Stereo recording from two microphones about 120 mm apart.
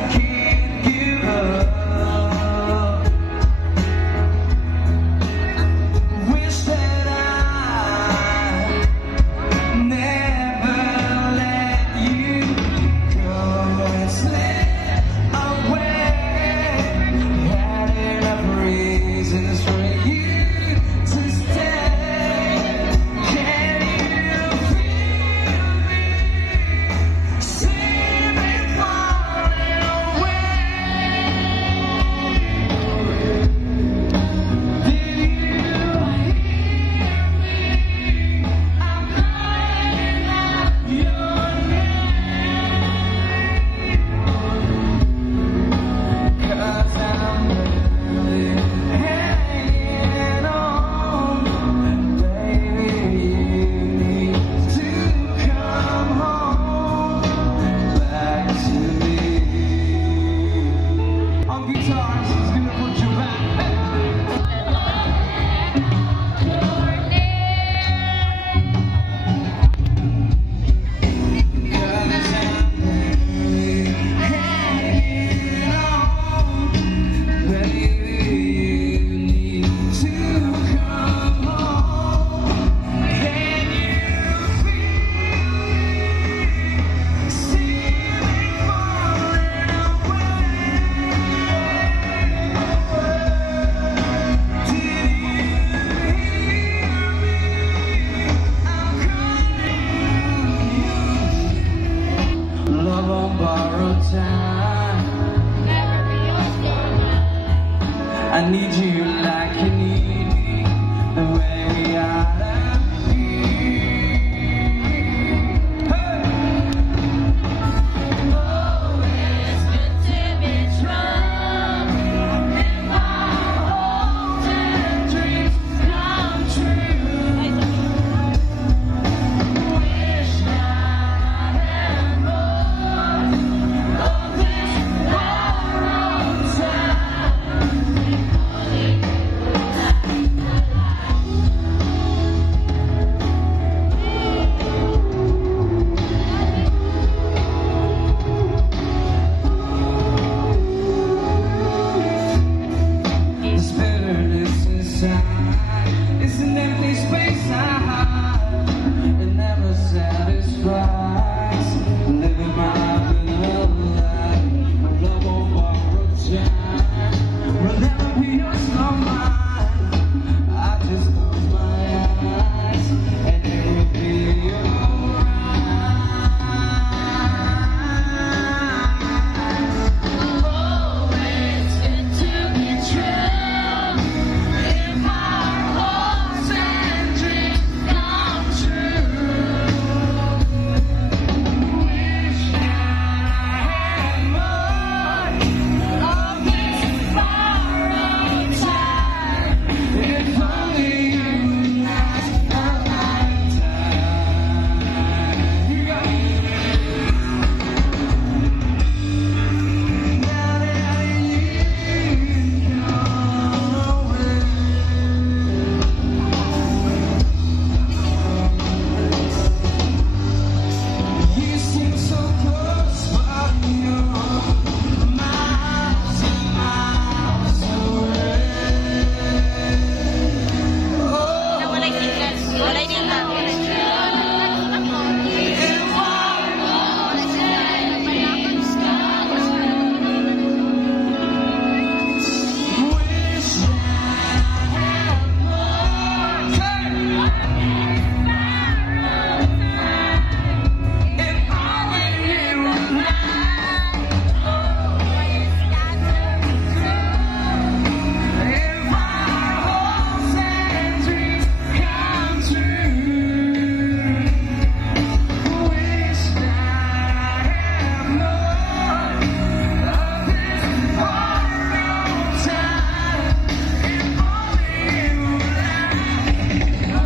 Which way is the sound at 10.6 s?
30° left (ahead or behind).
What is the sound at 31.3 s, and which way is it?
Music, 15° left (ahead or behind).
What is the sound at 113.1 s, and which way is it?
Music, 30° right (ahead or behind).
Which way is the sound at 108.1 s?
20° right (ahead or behind).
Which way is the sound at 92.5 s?
20° right (ahead or behind).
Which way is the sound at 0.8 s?
30° left (ahead or behind).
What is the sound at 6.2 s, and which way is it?
Music, 30° left (ahead or behind).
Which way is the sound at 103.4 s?
15° right (ahead or behind).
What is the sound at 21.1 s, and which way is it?
Music, 25° left (ahead or behind).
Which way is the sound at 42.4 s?
15° left (ahead or behind).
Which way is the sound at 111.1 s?
25° right (ahead or behind).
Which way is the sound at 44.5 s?
15° right (ahead or behind).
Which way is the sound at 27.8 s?
25° left (ahead or behind).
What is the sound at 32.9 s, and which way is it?
Music, 15° right (ahead or behind).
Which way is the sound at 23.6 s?
30° left (ahead or behind).